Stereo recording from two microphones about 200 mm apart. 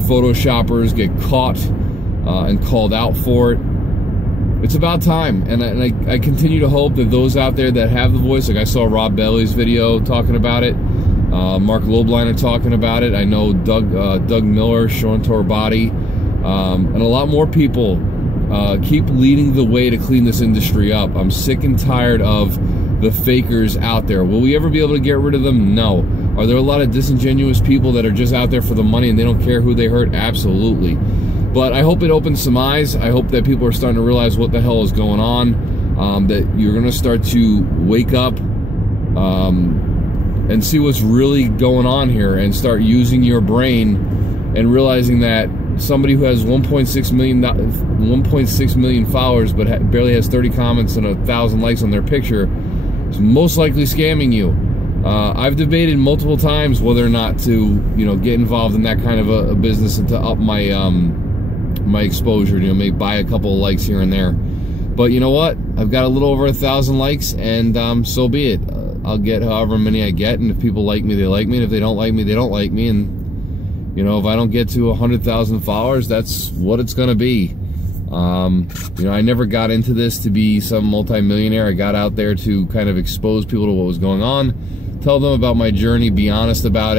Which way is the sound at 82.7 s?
5° left (ahead or behind).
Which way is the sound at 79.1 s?
5° left (ahead or behind).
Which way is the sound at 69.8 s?
5° left (ahead or behind).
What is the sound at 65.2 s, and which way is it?
Speech, 5° left (ahead or behind).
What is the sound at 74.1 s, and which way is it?
Speech, 5° left (ahead or behind).